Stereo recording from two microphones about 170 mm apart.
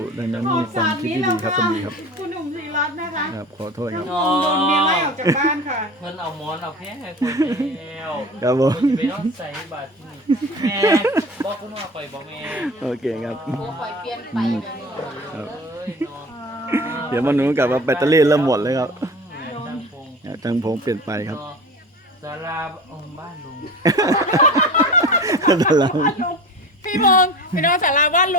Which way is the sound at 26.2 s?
55° left (ahead or behind).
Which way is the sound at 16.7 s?
15° right (ahead or behind).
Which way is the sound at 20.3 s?
20° right (ahead or behind).